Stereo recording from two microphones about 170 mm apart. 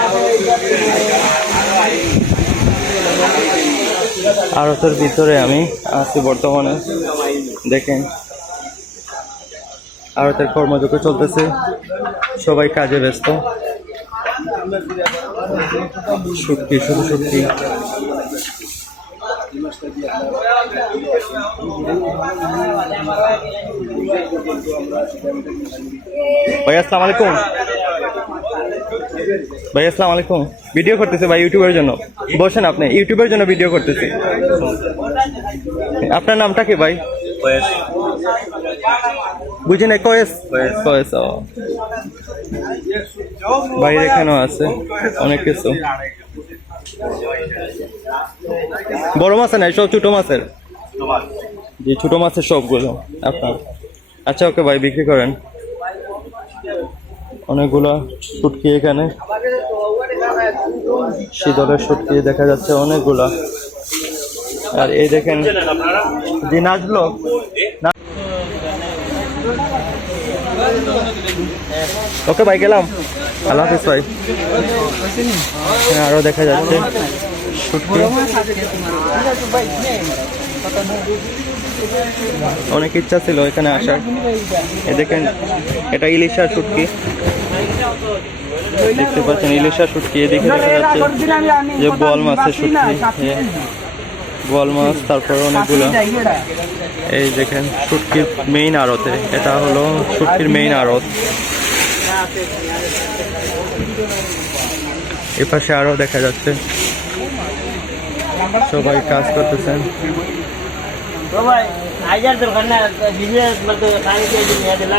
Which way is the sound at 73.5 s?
15° left (ahead or behind).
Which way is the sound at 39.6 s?
20° left (ahead or behind).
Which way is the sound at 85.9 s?
10° left (ahead or behind).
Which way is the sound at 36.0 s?
10° left (ahead or behind).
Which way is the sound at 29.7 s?
10° left (ahead or behind).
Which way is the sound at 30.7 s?
5° left (ahead or behind).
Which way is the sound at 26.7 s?
10° left (ahead or behind).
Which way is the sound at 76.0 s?
10° left (ahead or behind).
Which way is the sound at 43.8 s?
15° left (ahead or behind).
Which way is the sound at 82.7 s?
10° left (ahead or behind).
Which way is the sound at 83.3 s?
25° left (ahead or behind).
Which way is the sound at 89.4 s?
Centre (ahead or behind).